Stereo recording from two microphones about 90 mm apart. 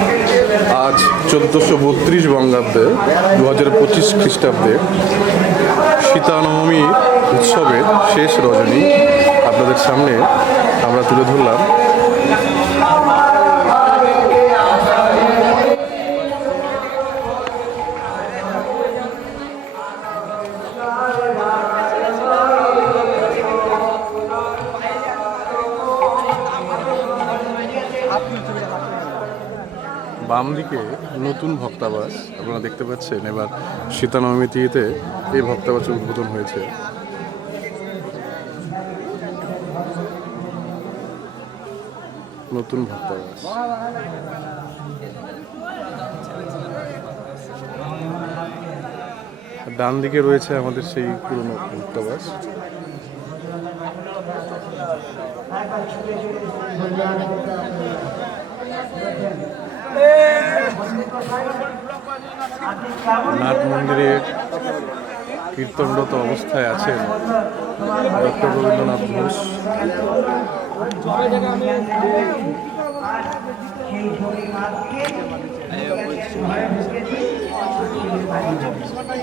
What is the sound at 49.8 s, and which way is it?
A man's voice, 15° right (ahead or behind).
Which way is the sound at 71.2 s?
55° left (ahead or behind).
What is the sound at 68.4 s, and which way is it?
A man's voice, 10° right (ahead or behind).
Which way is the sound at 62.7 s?
5° right (ahead or behind).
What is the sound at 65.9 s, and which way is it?
A man's voice, 15° right (ahead or behind).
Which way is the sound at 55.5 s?
55° right (ahead or behind).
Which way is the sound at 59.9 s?
30° right (ahead or behind).